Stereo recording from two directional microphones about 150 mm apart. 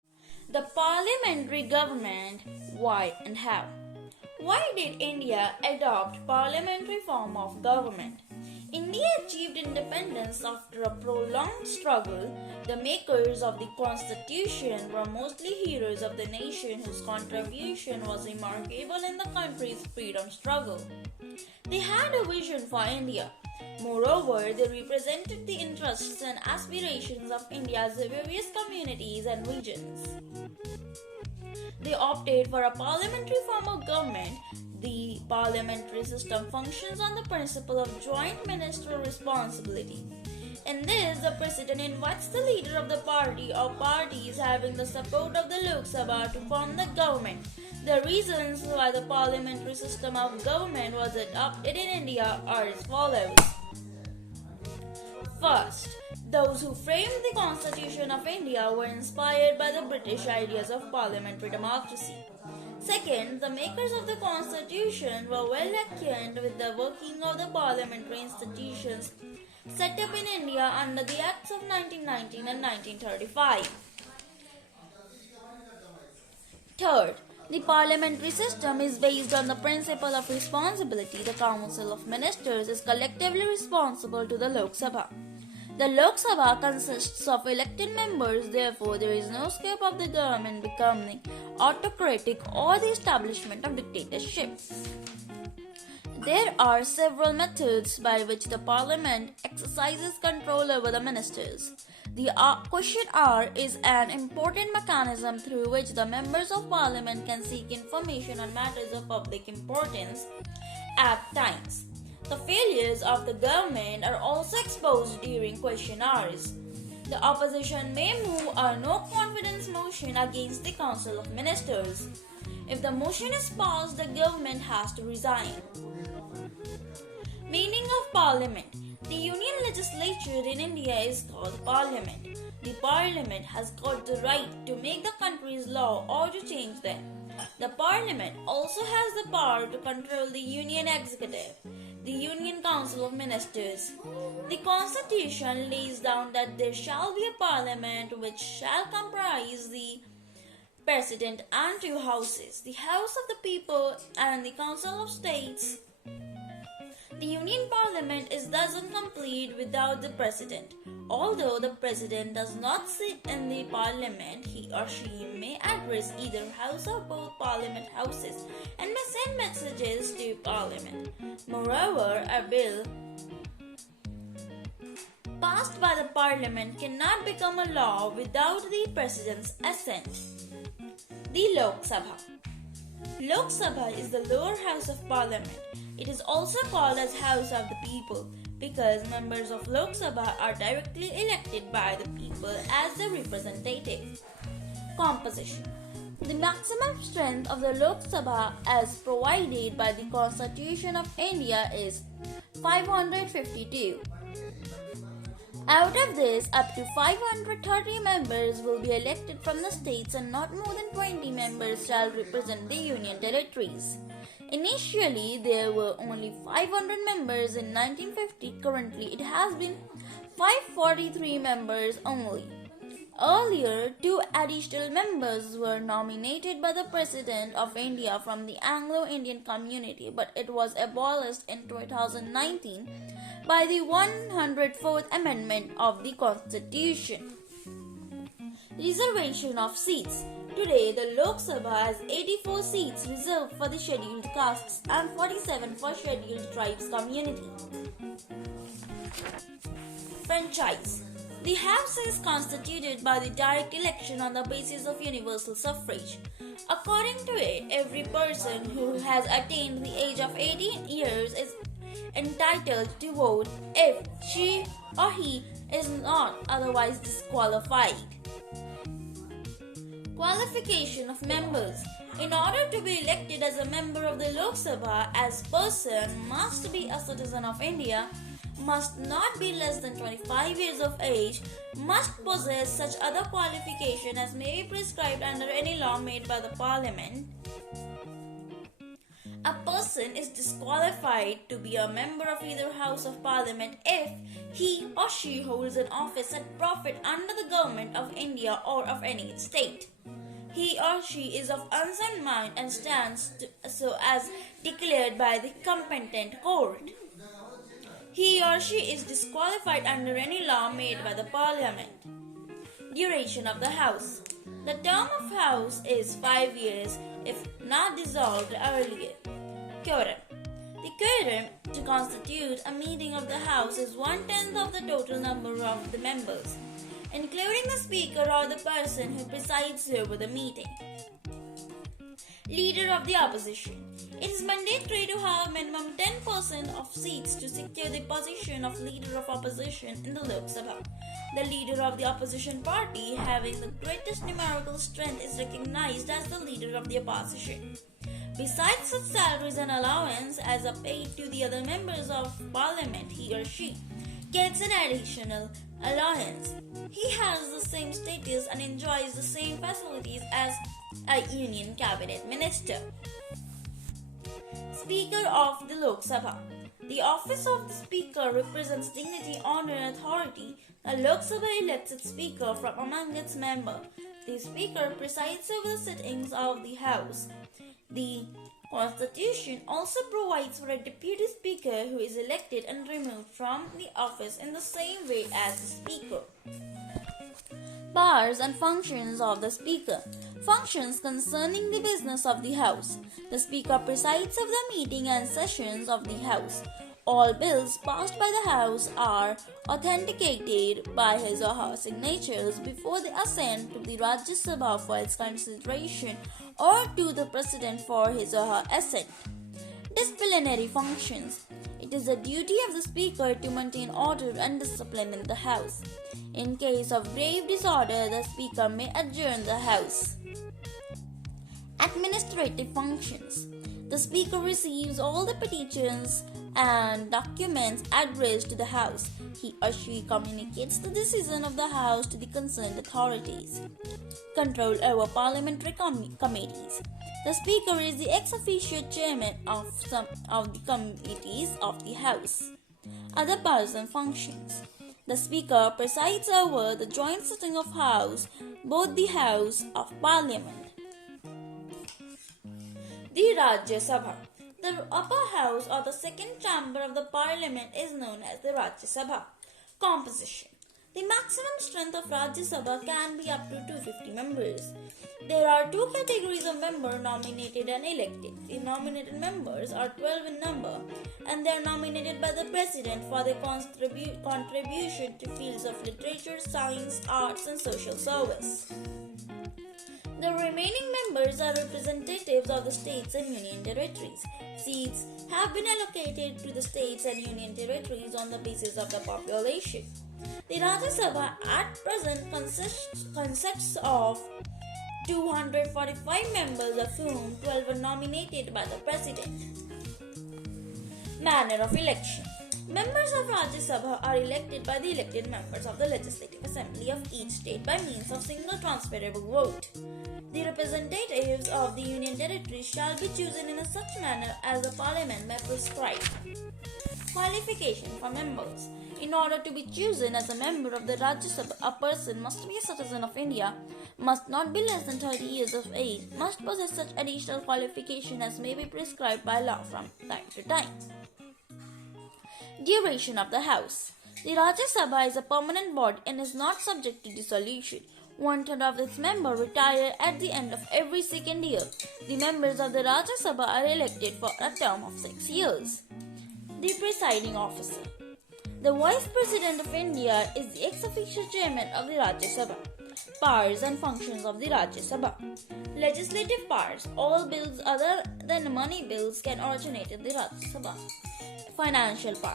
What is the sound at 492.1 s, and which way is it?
Music, 50° right (ahead or behind).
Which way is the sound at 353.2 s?
50° right (ahead or behind).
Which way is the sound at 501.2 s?
50° right (ahead or behind).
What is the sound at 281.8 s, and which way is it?
A woman's voice, 45° right (ahead or behind).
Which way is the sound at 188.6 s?
45° right (ahead or behind).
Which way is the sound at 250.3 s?
45° right (ahead or behind).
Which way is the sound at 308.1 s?
50° right (ahead or behind).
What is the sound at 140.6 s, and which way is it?
A woman's voice, 40° right (ahead or behind).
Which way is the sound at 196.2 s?
30° right (ahead or behind).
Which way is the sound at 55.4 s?
50° right (ahead or behind).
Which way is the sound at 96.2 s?
30° right (ahead or behind).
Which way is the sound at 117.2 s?
40° right (ahead or behind).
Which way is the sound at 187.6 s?
Centre (ahead or behind).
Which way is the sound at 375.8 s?
40° right (ahead or behind).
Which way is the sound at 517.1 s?
45° right (ahead or behind).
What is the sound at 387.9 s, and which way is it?
A woman's voice, 30° right (ahead or behind).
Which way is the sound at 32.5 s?
45° right (ahead or behind).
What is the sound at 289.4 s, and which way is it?
A woman's voice, 50° right (ahead or behind).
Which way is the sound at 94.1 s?
30° right (ahead or behind).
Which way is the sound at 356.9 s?
50° right (ahead or behind).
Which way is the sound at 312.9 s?
45° right (ahead or behind).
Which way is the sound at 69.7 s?
50° right (ahead or behind).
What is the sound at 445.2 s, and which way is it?
A woman's voice, 35° right (ahead or behind).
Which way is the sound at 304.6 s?
45° right (ahead or behind).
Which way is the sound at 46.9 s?
45° right (ahead or behind).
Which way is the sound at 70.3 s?
50° right (ahead or behind).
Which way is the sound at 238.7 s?
35° right (ahead or behind).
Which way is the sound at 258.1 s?
40° right (ahead or behind).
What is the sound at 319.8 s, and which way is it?
Music, 45° right (ahead or behind).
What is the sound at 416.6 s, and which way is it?
A woman's voice, 30° right (ahead or behind).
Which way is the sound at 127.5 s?
40° right (ahead or behind).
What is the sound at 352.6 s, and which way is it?
A woman's voice, 50° right (ahead or behind).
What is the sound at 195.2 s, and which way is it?
Speech, 40° right (ahead or behind).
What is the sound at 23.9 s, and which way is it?
A woman's voice, 45° right (ahead or behind).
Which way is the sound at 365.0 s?
45° right (ahead or behind).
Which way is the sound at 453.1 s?
50° right (ahead or behind).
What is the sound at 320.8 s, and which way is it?
A woman's voice, 45° right (ahead or behind).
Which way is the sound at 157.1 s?
45° right (ahead or behind).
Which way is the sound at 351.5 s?
50° right (ahead or behind).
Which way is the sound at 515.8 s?
45° right (ahead or behind).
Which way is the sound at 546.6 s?
35° right (ahead or behind).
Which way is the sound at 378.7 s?
45° right (ahead or behind).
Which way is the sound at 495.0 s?
50° right (ahead or behind).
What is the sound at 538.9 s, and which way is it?
A woman's voice, 30° right (ahead or behind).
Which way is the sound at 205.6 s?
30° right (ahead or behind).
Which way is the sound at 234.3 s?
30° right (ahead or behind).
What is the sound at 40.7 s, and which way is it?
A woman's voice, 45° right (ahead or behind).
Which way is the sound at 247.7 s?
Centre (ahead or behind).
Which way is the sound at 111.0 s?
45° right (ahead or behind).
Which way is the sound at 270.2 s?
40° right (ahead or behind).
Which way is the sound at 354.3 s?
50° right (ahead or behind).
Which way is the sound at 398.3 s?
35° right (ahead or behind).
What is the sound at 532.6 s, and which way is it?
A woman's voice, 30° right (ahead or behind).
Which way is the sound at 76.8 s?
35° right (ahead or behind).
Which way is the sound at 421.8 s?
30° right (ahead or behind).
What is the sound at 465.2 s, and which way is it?
A woman's voice, 50° right (ahead or behind).